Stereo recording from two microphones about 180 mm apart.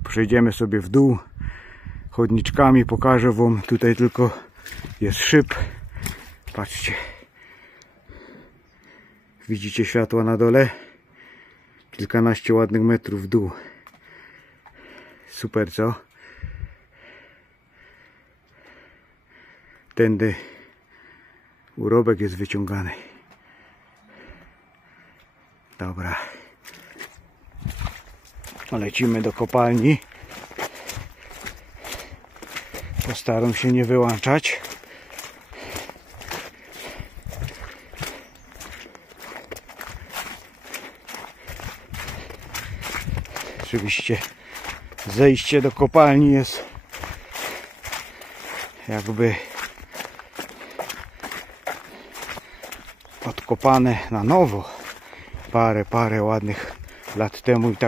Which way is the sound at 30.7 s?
Centre (ahead or behind).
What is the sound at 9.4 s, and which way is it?
Speech, 15° left (ahead or behind).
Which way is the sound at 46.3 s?
15° left (ahead or behind).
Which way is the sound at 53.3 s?
Centre (ahead or behind).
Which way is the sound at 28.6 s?
5° left (ahead or behind).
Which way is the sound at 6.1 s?
10° left (ahead or behind).